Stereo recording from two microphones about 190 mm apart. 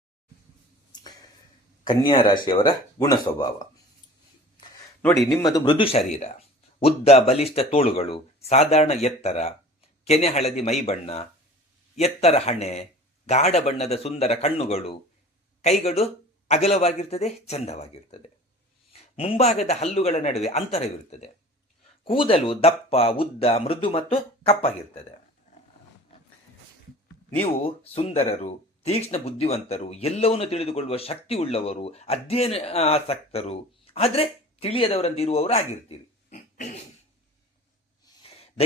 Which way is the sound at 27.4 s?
30° left (ahead or behind).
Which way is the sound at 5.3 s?
20° left (ahead or behind).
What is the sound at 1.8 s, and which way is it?
Speech, 25° left (ahead or behind).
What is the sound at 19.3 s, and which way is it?
Speech, 35° left (ahead or behind).